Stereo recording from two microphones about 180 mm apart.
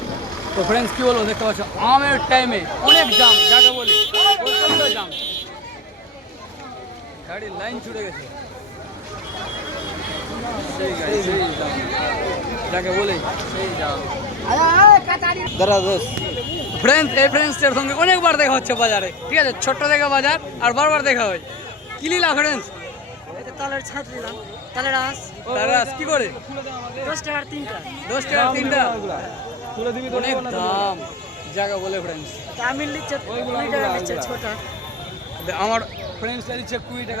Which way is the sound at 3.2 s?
25° right (ahead or behind).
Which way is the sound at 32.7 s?
15° right (ahead or behind).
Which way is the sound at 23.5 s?
20° right (ahead or behind).